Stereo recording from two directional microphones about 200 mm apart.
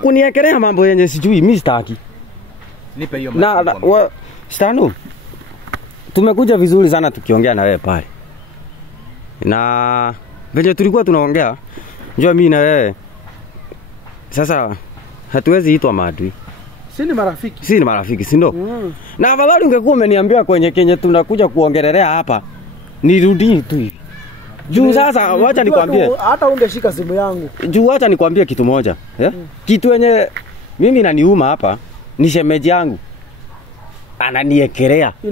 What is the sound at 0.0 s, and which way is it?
Speech, 45° left (ahead or behind).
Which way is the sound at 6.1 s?
30° left (ahead or behind).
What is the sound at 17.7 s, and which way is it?
A man's voice, 40° left (ahead or behind).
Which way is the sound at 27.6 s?
35° left (ahead or behind).